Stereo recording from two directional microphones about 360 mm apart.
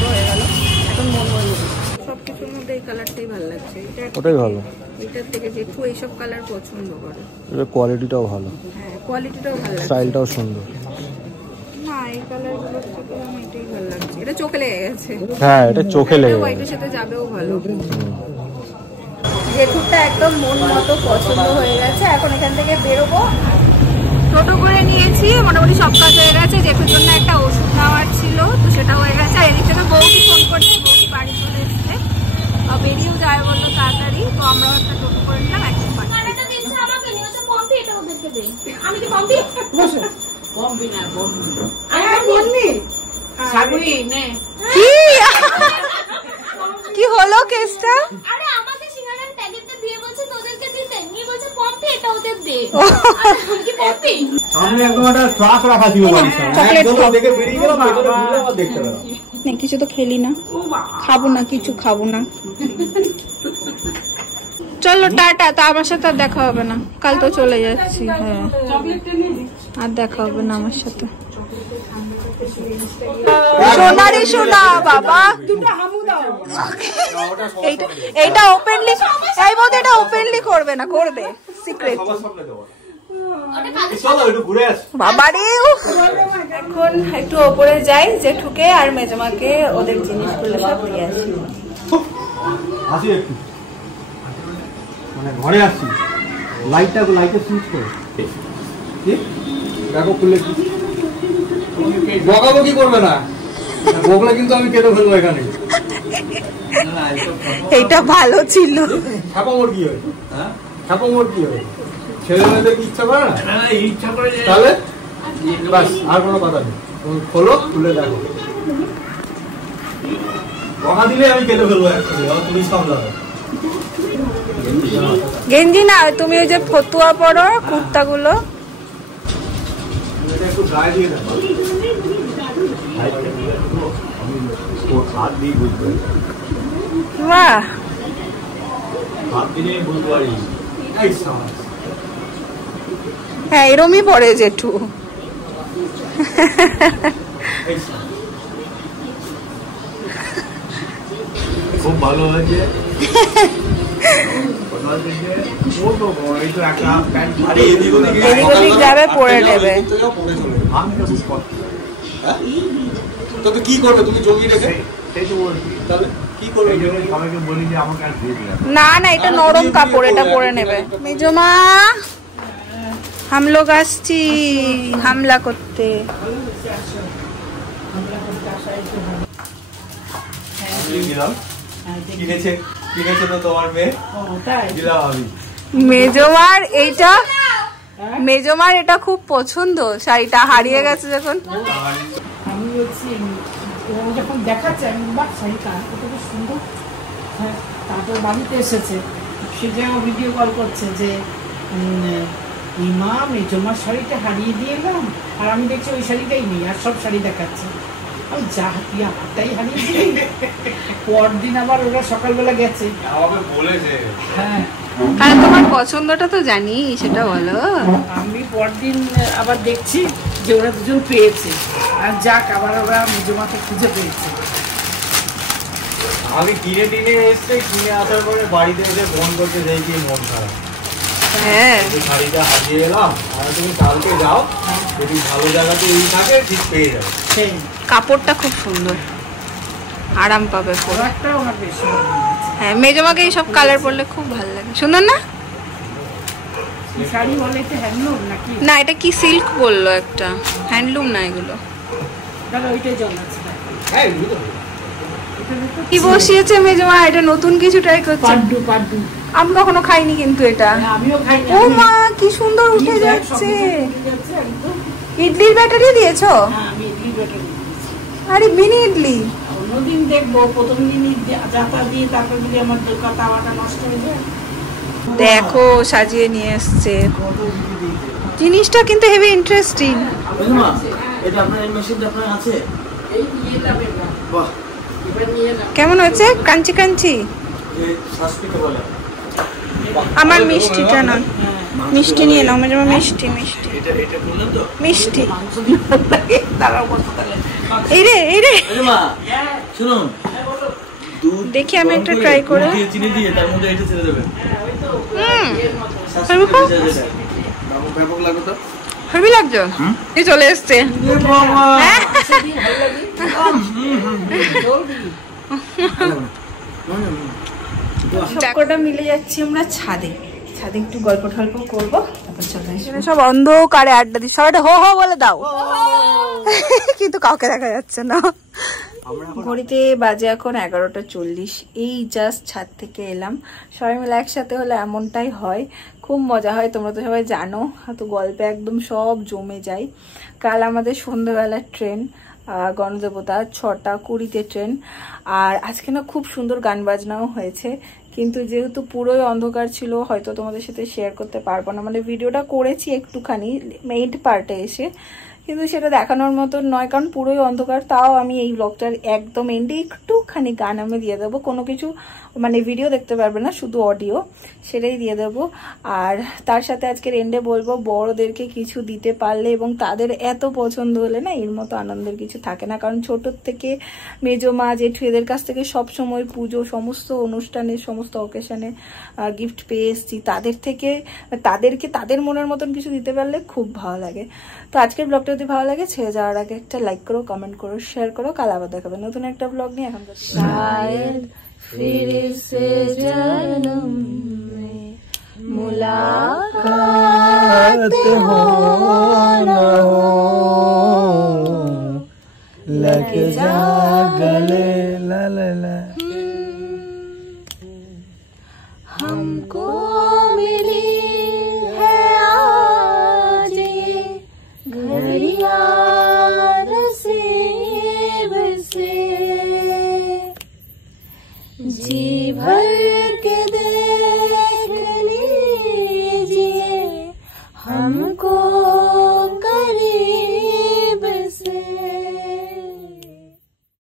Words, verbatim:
হয়ে গেল, এখন মন মনে সবকিছুর মধ্যে এই কালারটাই ভালো লাগছে। ওটাই ভালো, এটার থেকে জেঠু এইসব কালার পছন্দ করে। এর কোয়ালিটিটাও ভালো, হ্যাঁ কোয়ালিটিটাও ভালো, স্টাইলটাও সুন্দর। না এই কালারগুলো থেকে আমার এটাই ভালো লাগছে, এটা চোখে লেগে গেছে। হ্যাঁ এটা চোখে লেগে গেছে, হোয়াইটের সাথে যাবেও ভালো। জেঠুটা একদম মন মতো পছন্দ হয়ে গেছে, এখন এখান থেকে বেরোবো। টোটো করে নিয়েছি, মোটামুটি সব কাজ হয়ে গেছে। জেঠুর জন্য একটা ওষুধ নেওয়ার ছিল, তো সেটা হয়ে গেছে। আর এদিক থেকে বউকে ফোন করছে, বউ বাড়ি চলে এসছে, বেরিয়েও যায় বললো তাড়াতাড়ি। তো আমরাও একটা টোটো করে নিলাম, একদম কি হলো কেসটা? কিছু তো খেলি না, খাবো না, কিছু খাবো না। চলো টাটা, তা আমার সাথে আর দেখা হবে না, কাল তো চলে যাচ্ছি। হ্যাঁ আর দেখা হবে না আমার সাথে। সোনা রে সোনা বাবা, এইটা এইটা ওপেনলি, এই বলতে এটা ওপেনলি করবে না, করবে সিক্রেট। বাবারে এখন একটু ওপরে যাই, জেঠুকে আর মেজমাকে ওদের জিনিসগুলো সব দিয়ে আসি। আসি একটু মানে ঘরে আসছি, লাইটটা লাইটটা সুইচ করো। কি দেখো খুলে, কি বকাবকি করবে না, বকলে কিন্তু আমি কেটে ফেলবো এখানে। এইটা ভালো ছিল। ছাপা মোড় কি হয়? হ্যাঁ ছাপা মোড় কি হয়? ছেলে মেয়েদের ইচ্ছা করে না, ইচ্ছা করে তাহলে বাস, আর কোনো কথা নেই। খোলো, খুলে দেখো। বকা দিলে আমি কেটে ফেলবো একসাথে, তুমি সামলাবে। গেঞ্জি না, তুমি ওই যে ফতুয়া পরো কুর্তা গুলো একটু গায়ে দিয়ে দেখো, হাত দিয়ে বুঝবে। বাহ হাত দিয়ে বুঝতে পারি। হ্যাঁ এরমই পড়ে জেঠু। খুব ভালো হয়েছে। এদিক ওদিক যাবে পরে নেবে। তবে কি করবে তুমি জমি রেখে? না না এটা নরম কাপড়, এটা পরে নেবে। মেজমা हम लोग আসছি হামলা করতে। মেজমার এইটা, মেজমার এটা খুব পছন্দ, শাড়িটা হারিয়ে গেছে যখন। আমি বলছি যখন দেখাচ্ছে আমি বাহ শাড়িটা কত সুন্দর, তারপর বাড়িতে এসেছে সে যে ভিডিও কল করছে যে ইমা মেজমার শাড়িটা হারিয়ে দিয়ে এলাম, আর আমি দেখছি ওই শাড়িটাই নেই, আর সব শাড়ি দেখাচ্ছে। আমি যা তুই আমারটাই হারিয়ে দিলি। পরদিন আবার ওরা সকালবেলা গেছে, বলেছে হ্যাঁ আর তোমার পছন্দটা তো জানি, সেটা বলো। আমি পরদিন আবার দেখছি যে ওরা দুজন পেয়েছে, আর যাক আবার ওরা মেজমাকে খুঁজে পেয়েছে। আমি কিনে টিনে এসছে, কিনে আসার পরে বাড়িতে এসে ফোন করতে যাই কি মন খারাপ। হ্যাঁ শাড়িটা হারিয়ে এলাম আর তুমি কালকে যাও যদি ভালো জায়গাতে এই থাকে ঠিক পেয়ে যাবে কাপড়টা খুব সুন্দর আরাম পাবে পরাটা আমার বেশি হ্যাঁ মেজমাকে এই সব কালার পরলে খুব ভালো লাগে সুন্দর না শাড়ি বলে এটা হ্যান্ডলুম নাকি না এটা কি সিল্ক বললো একটা হ্যান্ডলুম না এগুলো দাদা ওইটাই জল আছে হ্যাঁ এগুলো তো কি বসিয়েছে মেজমা এটা নতুন কিছু ট্রাই করছে পাড্ডু পাড্ডু আমি কখনো খাইনি কিন্তু এটা আমিও খাইনি ও মা কি সুন্দর উঠে যাচ্ছে ইডলির ব্যাটারি দিয়েছো হ্যাঁ আমি ইডলির ব্যাটারি দিয়েছি আরে মিনি ইডলি অন্যদিন দেখবো প্রথম দিন যাতা দিয়ে তারপর যদি আমার দোকান তাওয়াটা নষ্ট হয়ে যায় দেখো সাজিয়ে নিয়ে এসেছে জিনিসটা কিন্তু হেভি ইন্টারেস্টিং মেজমা এটা আপনার এই মেশিনটা আপনার আছে এই নিয়ে যাবে বাহ কেমন হচ্ছে কাঞ্চি কাঞ্চি আমার মিষ্টিটা না মিষ্টি নিয়ে নাও মেজমা মিষ্টি মিষ্টি মিষ্টি এই রে এই রে শুনুন দেখি আমি একটা ট্রাই করে চিনি দিয়ে তার মধ্যে এটা ছেড়ে দেবেন হুম ব্যাপক লাগে তো হেভি লাগছে এই চলে এসেছে চাকরটা মিলে যাচ্ছি আমরা ছাদে ছাদে একটু গল্প টল্প করবো তারপর চলে আসবো সব অন্ধকারে আড্ডা দিই সবাই হো হো বলে দাও কিন্তু কাউকে দেখা যাচ্ছে না ঘড়িতে বাজে এখন এগারোটা চল্লিশ এই জাস্ট ছাদ থেকে এলাম সবাই মিলে একসাথে হলে এমনটাই হয় খুব মজা হয় তোমরা তো সবাই জানো তো গল্পে একদম সব জমে যায় কাল আমাদের সন্ধ্যাবেলার ট্রেন গণদেবতা ছটা কুড়িতে ট্রেন আর আজকে না খুব সুন্দর গান বাজনাও হয়েছে কিন্তু যেহেতু পুরোই অন্ধকার ছিল হয়তো তোমাদের সাথে শেয়ার করতে পারবো না মানে ভিডিওটা করেছি একটুখানি মেইড পার্টে এসে কিন্তু সেটা দেখানোর মতো নয় কারণ পুরোই অন্ধকার তাও আমি এই ব্লগটার একদম এন্ডে একটুখানি গান আমি দিয়ে দেবো কোনো কিছু মানে ভিডিও দেখতে পারবে না শুধু অডিও সেটাই দিয়ে দেবো আর তার সাথে আজকের এন্ডে বলবো বড়দেরকে কিছু দিতে পারলে এবং তাদের এত পছন্দ হলে না এর মতো আনন্দের কিছু থাকে না কারণ ছোটোর থেকে মেজমা জেঠু এদের কাছ থেকে সবসময় পুজো সমস্ত অনুষ্ঠানে সমস্ত অকেশনে গিফট পেয়ে এসছি তাদের থেকে তাদেরকে তাদের মনের মতন কিছু দিতে পারলে খুব ভালো লাগে তো আজকের ব্লগটা যদি ভালো লাগে ছেড়ে যাওয়ার আগে একটা লাইক করো কমেন্ট করো শেয়ার করো কাল আবার দেখাবে নতুন একটা ব্লগ নিয়ে এখন फिर से जन्म में मुलाकात हो न हो लग जा गले ला ला ला हमको मिली है आज घड़ियां नसीब से जी भर के देख लीजिए हमको करीब से।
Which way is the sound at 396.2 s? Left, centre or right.
Centre.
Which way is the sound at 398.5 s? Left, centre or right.
Centre.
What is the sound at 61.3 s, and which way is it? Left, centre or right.
Speech, centre.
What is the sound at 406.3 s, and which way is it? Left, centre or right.
Humming, centre.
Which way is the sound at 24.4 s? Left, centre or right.
Centre.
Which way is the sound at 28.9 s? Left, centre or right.
Centre.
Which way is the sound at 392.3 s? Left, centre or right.
Centre.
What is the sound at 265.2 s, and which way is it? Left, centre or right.
A woman's voice, centre.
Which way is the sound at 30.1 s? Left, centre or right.
Centre.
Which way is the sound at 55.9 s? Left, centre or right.
Centre.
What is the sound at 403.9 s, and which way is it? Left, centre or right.
Mantra, centre.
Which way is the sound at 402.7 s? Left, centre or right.
Centre.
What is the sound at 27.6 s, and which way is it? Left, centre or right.
Vehicle, centre.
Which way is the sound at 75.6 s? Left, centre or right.
Centre.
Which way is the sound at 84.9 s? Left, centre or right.
Centre.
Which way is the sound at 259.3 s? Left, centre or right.
Centre.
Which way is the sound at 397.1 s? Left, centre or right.
Centre.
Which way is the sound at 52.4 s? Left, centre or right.
Centre.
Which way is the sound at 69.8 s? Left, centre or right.
Centre.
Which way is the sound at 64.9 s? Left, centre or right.
Centre.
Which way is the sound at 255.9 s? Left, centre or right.
Centre.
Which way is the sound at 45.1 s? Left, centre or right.
Centre.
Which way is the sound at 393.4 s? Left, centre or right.
Centre.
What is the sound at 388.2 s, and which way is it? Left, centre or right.
A woman's voice, centre.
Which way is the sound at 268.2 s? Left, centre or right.
Centre.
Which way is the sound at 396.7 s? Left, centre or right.
Centre.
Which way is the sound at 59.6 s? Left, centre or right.
Centre.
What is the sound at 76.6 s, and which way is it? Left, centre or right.
Speech, centre.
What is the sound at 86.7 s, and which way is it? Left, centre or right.
Speech, centre.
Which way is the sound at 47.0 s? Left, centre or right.
Centre.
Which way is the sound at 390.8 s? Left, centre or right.
Centre.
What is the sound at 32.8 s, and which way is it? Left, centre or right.
Speech, centre.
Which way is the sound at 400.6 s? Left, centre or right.
Centre.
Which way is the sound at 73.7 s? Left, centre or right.
Centre.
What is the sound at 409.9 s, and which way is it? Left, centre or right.
Music, centre.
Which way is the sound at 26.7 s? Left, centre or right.
Centre.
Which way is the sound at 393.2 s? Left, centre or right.
Centre.